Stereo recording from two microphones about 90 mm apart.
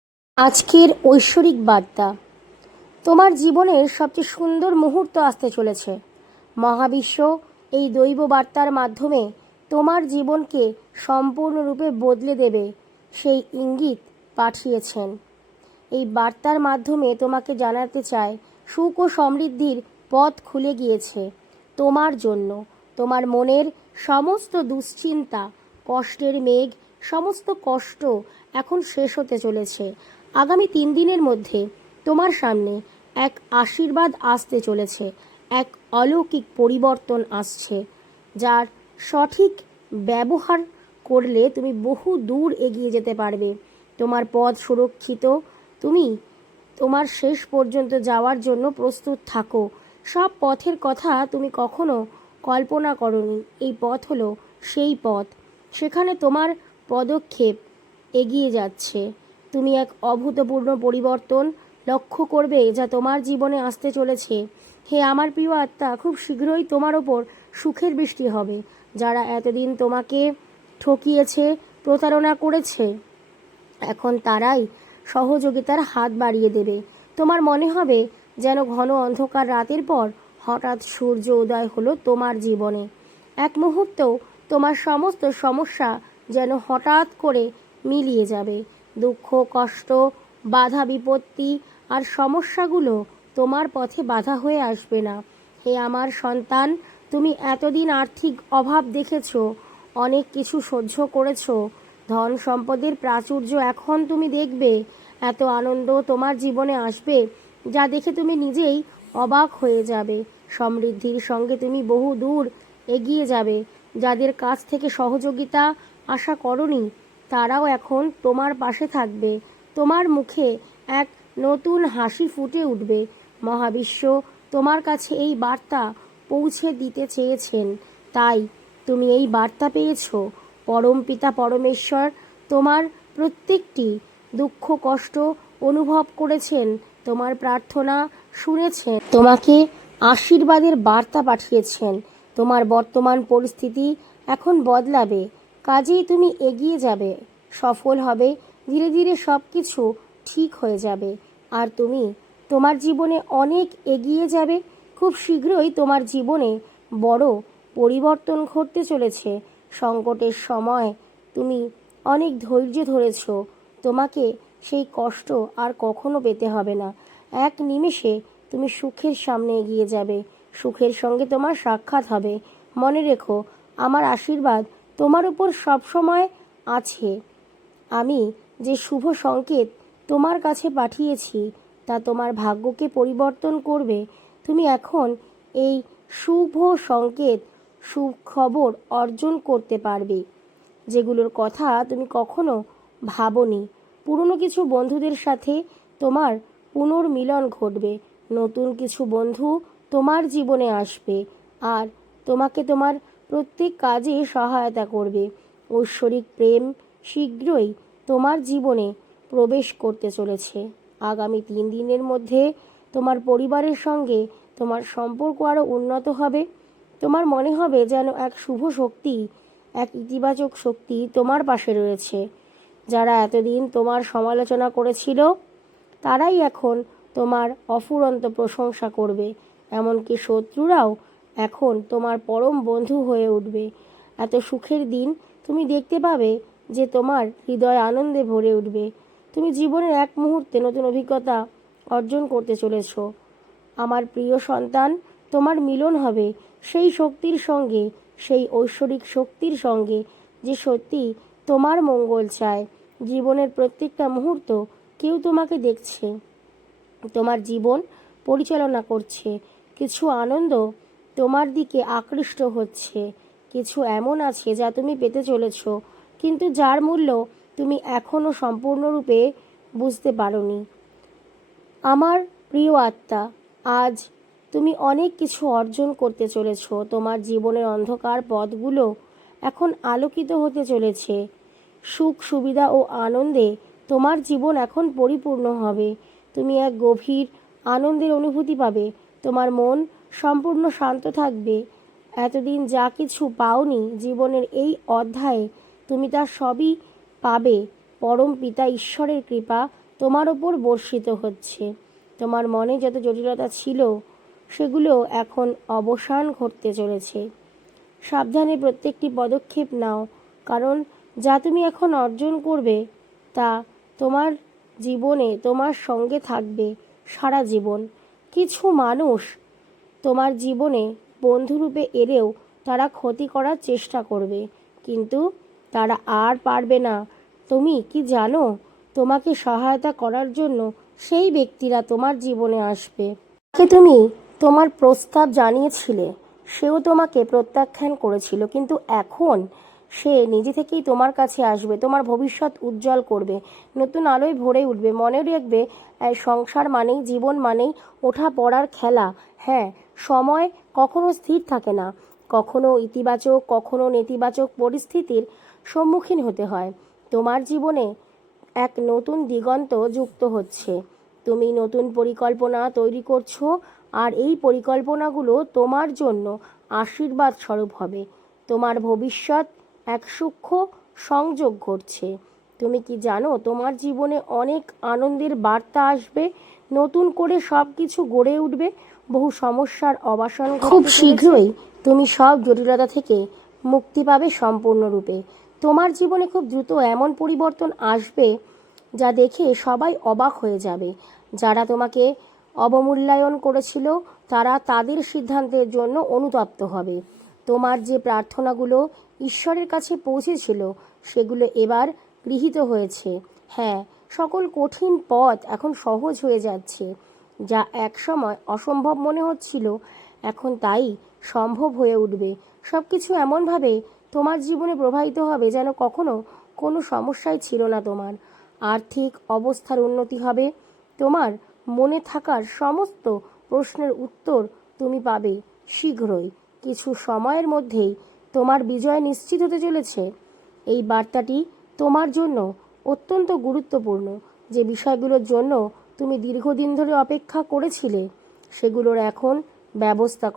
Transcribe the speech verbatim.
আজকের ঐশ্বরিক বার্তা। তোমার জীবনের সবচেয়ে সুন্দর মুহূর্ত আসতে চলেছে। মহাবিশ্ব এই দৈব বার্তার মাধ্যমে তোমার জীবনকে সম্পূর্ণরূপে বদলে দেবে সেই ইঙ্গিত পাঠিয়েছেন। এই বার্তার মাধ্যমে তোমাকে জানাতে চায় সুখ ও সমৃদ্ধির পথ খুলে গিয়েছে তোমার জন্য। তোমার মনের সমস্ত দুশ্চিন্তা, কষ্টের মেঘ, সমস্ত কষ্ট এখন শেষ হতে চলেছে। আগামী তিন দিনের মধ্যে তোমার সামনে এক আশীর্বাদ আসতে চলেছে, এক অলৌকিক পরিবর্তন আসছে, যার সঠিক ব্যবহার করলে তুমি বহু দূর এগিয়ে যেতে পারবে। তোমার পথ সুরক্ষিত, তুমি তোমার শেষ পর্যন্ত যাওয়ার জন্য প্রস্তুত থাকো। সব পথের কথা তুমি কখনো কল্পনা করনি। এই পথ হলো সেই পথ, সেখানে তোমার পদক্ষেপ এগিয়ে যাচ্ছে। তুমি এক অভূতপূর্ণ পরিবর্তন লক্ষ্য করবে যা তোমার জীবনে আসতে চলেছে। হে আমার প্রিয় আত্মা, খুব শীঘ্রই তোমার ওপর সুখের বৃষ্টি হবে। যারা এতদিন তোমাকে ঠকিয়েছে, প্রতারণা করেছে, এখন তারাই সহযোগিতার হাত বাড়িয়ে দেবে। তোমার মনে হবে যেন ঘন অন্ধকার রাতের পর হঠাৎ সূর্য উদয় হলো তোমার জীবনে। এক মুহূর্তেও তোমার সমস্ত সমস্যা যেন হঠাৎ করে মিলিয়ে যাবে। দুঃখ, কষ্ট, বাধা বিপত্তি আর সমস্যাগুলো তোমার পথে বাধা হয়ে আসবে না। হে আমার সন্তান, তুমি এতদিন আর্থিক অভাব দেখেছ, অনেক কিছু সহ্য করেছ, ধন সম্পদের প্রাচুর্য এখন তুমি দেখবে। এত আনন্দ তোমার জীবনে আসবে যা দেখে তুমি নিজেই অবাক হয়ে যাবে। সমৃদ্ধির সঙ্গে তুমি বহু দূর এগিয়ে যাবে। যাদের কাছ থেকে সহযোগিতা আশা করনি, তারাও এখন তোমার পাশে থাকবে। তোমার মুখে এক নতুন হাসি ফুটে উঠবে। মহাবিশ্ব তোমার কাছে এই বার্তা পৌঁছে দিতে চেয়েছেন, তাই তুমি এই বার্তা পেয়েছ। পরম পিতা পরমেশ্বর তোমার প্রত্যেকটি দুঃখ কষ্ট অনুভব করেছেন, তোমার প্রার্থনা শুনেছেন, তোমাকে আশীর্বাদের বার্তা পাঠিয়েছেন। তোমার বর্তমান পরিস্থিতি এখন বদলাবে, কাজেই তুমি এগিয়ে যাবে, সফল হবে। ধীরে ধীরে সব কিছু ঠিক হয়ে যাবে আর তুমি তোমার জীবনে অনেক এগিয়ে যাবে। খুব শীঘ্রই তোমার জীবনে বড় পরিবর্তন ঘটতে চলেছে। সংকটের সময় তুমি অনেক ধৈর্য ধরেছ, তোমাকে সেই কষ্ট আর কখনো পেতে হবে না। এক নিমেষে তুমি সুখের সামনে এগিয়ে যাবে, সুখের সঙ্গে তোমার সাক্ষাৎ হবে। মনে রেখো, আমার আশীর্বাদ তোমার উপর সবসময় আছে। আমি যে শুভ সংকেত তোমার কাছে পাঠিয়েছি তা তোমার ভাগ্যকে পরিবর্তন করবে। তুমি এখন এই শুভ সংকেত, সুখবর অর্জন করতে পারবে, যেগুলোর কথা তুমি কখনো ভাবোনি। পুরনো কিছু বন্ধুদের সাথে তোমার পুনর্মিলন ঘটবে। নতুন কিছু বন্ধু তোমার জীবনে আসবে আর তোমাকে তোমার প্রত্যেক কাজে সহায়তা করবে। ঐশ্বরিক প্রেম শীঘ্রই তোমার জীবনে প্রবেশ করতে চলেছে। আগামী তিন দিনের মধ্যে তোমার পরিবারের সঙ্গে তোমার সম্পর্ক আরও উন্নত হবে। তোমার মনে হবে যেন এক শুভ শক্তি, এক ইতিবাচক শক্তি তোমার পাশে রয়েছে। যারা এতদিন তোমার সমালোচনা করেছিল, তারাই এখন তোমার অফুরন্ত প্রশংসা করবে। এমনকি শত্রুরাও এখন তোমার পরম বন্ধু হয়ে উঠবে। এত সুখের দিন তুমি দেখতে পাবে যে তোমার হৃদয় আনন্দে ভরে উঠবে। তুমি জীবনের এক মুহূর্তে নতুন অভিজ্ঞতা অর্জন করতে চলেছ। আমার প্রিয় সন্তান, তোমার মিলন হবে সেই শক্তির সঙ্গে, সেই ঐশ্বরিক শক্তির সঙ্গে যে সত্যি তোমার মঙ্গল চায়। জীবনের প্রত্যেকটা মুহূর্ত কেউ তোমাকে দেখছে, তোমার জীবন পরিচালনা করছে। কিছু আনন্দ তোমার দিকে আকৃষ্ট হচ্ছে, কিছু এমন আছে যা তুমি পেতে চলেছ, কিন্তু যার মূল্য তুমি এখনও সম্পূর্ণরূপে বুঝতে পারোনি। আমার প্রিয় আত্মা, আজ তুমি অনেক কিছু অর্জন করতে চলেছ। তোমার জীবনের অন্ধকার পথগুলো এখন আলোকিত হতে চলেছে। সুখ, সুবিধা ও আনন্দে তোমার জীবন এখন পরিপূর্ণ হবে। তুমি এক গভীর আনন্দের অনুভূতি পাবে। তোমার মন সম্পূর্ণ শান্ত থাকবে। এতদিন যা কিছু পাওনি জীবনের এই অধ্যায়ে তুমি তার সবই পাবে। পরম পিতা ঈশ্বরের কৃপা তোমার ওপর বর্ষিত হচ্ছে। তোমার মনে যত জটিলতা ছিল সেগুলো এখন অবসান ঘটতে চলেছে। সাবধানে প্রত্যেকটি পদক্ষেপ নাও, কারণ যা তুমি এখন অর্জন করবে তা তোমার জীবনে তোমার সঙ্গে থাকবে সারা জীবন। কিছু মানুষ তোমার জীবনে বন্ধুরূপে এলেও তারা ক্ষতি করার চেষ্টা করবে, কিন্তু তারা আর পারবে না। তুমি কি জানো, তোমাকে সহায়তা করার জন্য সেই ব্যক্তিরা তোমার জীবনে আসবে। তুমি তোমার প্রস্তাব জানিয়েছিলে, সেও তোমাকে প্রত্যাখ্যান করেছিল, কিন্তু এখন সে নিজে থেকেই তোমার কাছে আসবে, তোমার ভবিষ্যৎ উজ্জ্বল করবে, নতুন আলোয় ভরে উঠবে। মনে রাখবে, সংসার মানেই, জীবন মানেই ওঠা পড়ার খেলা। হ্যাঁ, সময় কখনো স্থির থাকে না, কখনো ইতিবাচক কখনো নেতিবাচক পরিস্থিতির সম্মুখীন হতে হয়। তোমার জীবনে এক নতুন দিগন্ত যুক্ত হচ্ছে। তুমি নতুন পরিকল্পনা তৈরি করছো, আর এই পরিকল্পনাগুলো তোমার জন্য আশীর্বাদ স্বরূপ হবে। তোমার ভবিষ্যৎ এক সূক্ষ্ম সংযোগ ঘটছে। তুমি কি জানো, তোমার জীবনে অনেক আনন্দের বার্তা আসবে, নতুন করে সব কিছু গড়ে উঠবে, বহু সমস্যার অবসান খুব শীঘ্রই তুমি সব জটিলতা থেকে মুক্তি পাবে সম্পূর্ণরূপে। তোমার জীবনে খুব দ্রুত এমন পরিবর্তন আসবে যা দেখে সবাই অবাক হয়ে যাবে। যারা তোমাকে অবমূল্যায়ন করেছিল তারা তাদের সিদ্ধান্তের জন্য অনুতপ্ত হবে। তোমার যে প্রার্থনাগুলো ঈশ্বরের কাছে পৌঁছেছিল সেগুলো এবার গৃহীত হয়েছে। হ্যাঁ, সকল কঠিন পথ এখন সহজ হয়ে যাচ্ছে। যা একসময় অসম্ভব মনে হচ্ছিল এখন তাই সম্ভব হয়ে উঠবে। সব কিছু এমনভাবে তোমার জীবনে প্রবাহিত হবে যেন কখনো কোনো সমস্যাই ছিল না। তোমার আর্থিক অবস্থার উন্নতি হবে। তোমার মনে থাকার সমস্ত প্রশ্নের উত্তর তুমি পাবে শীঘ্রই। কিছু সময়ের মধ্যেই তোমার বিজয় নিশ্চিত হতে চলেছে। এই বার্তাটি তোমার জন্য অত্যন্ত গুরুত্বপূর্ণ। যে বিষয়গুলোর জন্য তুমি দীর্ঘদিন ধরে অপেক্ষা করেছিলে সেগুলোর এখন ব্যবস্থা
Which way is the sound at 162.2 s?
25° right (ahead or behind).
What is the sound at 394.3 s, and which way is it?
A woman's voice, 45° right (ahead or behind).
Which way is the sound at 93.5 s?
40° right (ahead or behind).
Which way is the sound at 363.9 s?
30° right (ahead or behind).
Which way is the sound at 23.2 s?
40° right (ahead or behind).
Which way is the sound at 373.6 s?
20° right (ahead or behind).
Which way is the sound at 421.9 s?
35° right (ahead or behind).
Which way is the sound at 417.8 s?
20° right (ahead or behind).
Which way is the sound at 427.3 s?
40° right (ahead or behind).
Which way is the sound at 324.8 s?
25° right (ahead or behind).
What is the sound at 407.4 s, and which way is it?
Speech, 45° right (ahead or behind).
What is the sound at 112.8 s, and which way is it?
A woman's voice, 45° right (ahead or behind).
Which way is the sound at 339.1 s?
15° right (ahead or behind).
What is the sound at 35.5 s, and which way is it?
A woman's voice, 55° right (ahead or behind).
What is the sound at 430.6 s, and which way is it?
A woman's voice, 50° right (ahead or behind).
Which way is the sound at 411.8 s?
35° right (ahead or behind).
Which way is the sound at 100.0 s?
40° right (ahead or behind).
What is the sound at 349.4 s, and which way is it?
A woman's voice, 25° right (ahead or behind).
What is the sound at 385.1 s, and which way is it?
Speech, 40° right (ahead or behind).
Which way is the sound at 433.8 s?
10° right (ahead or behind).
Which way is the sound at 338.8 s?
40° right (ahead or behind).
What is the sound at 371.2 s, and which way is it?
Speech, 10° right (ahead or behind).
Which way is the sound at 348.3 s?
25° left (ahead or behind).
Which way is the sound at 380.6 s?
50° right (ahead or behind).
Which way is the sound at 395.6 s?
25° right (ahead or behind).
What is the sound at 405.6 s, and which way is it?
Speech, 20° right (ahead or behind).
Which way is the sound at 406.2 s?
35° right (ahead or behind).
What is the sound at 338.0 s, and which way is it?
Speech, 15° right (ahead or behind).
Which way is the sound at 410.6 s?
45° right (ahead or behind).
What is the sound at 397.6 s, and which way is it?
A woman's voice, 40° right (ahead or behind).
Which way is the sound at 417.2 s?
35° right (ahead or behind).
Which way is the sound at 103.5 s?
35° right (ahead or behind).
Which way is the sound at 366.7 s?
25° right (ahead or behind).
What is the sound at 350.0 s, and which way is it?
A woman's voice, 15° right (ahead or behind).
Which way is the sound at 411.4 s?
25° right (ahead or behind).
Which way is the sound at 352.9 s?
20° right (ahead or behind).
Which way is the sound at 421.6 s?
25° right (ahead or behind).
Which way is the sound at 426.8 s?
25° right (ahead or behind).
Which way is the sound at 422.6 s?
20° right (ahead or behind).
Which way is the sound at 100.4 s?
25° right (ahead or behind).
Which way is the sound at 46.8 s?
40° right (ahead or behind).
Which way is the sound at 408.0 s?
30° right (ahead or behind).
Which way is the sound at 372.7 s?
20° right (ahead or behind).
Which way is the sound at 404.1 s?
35° right (ahead or behind).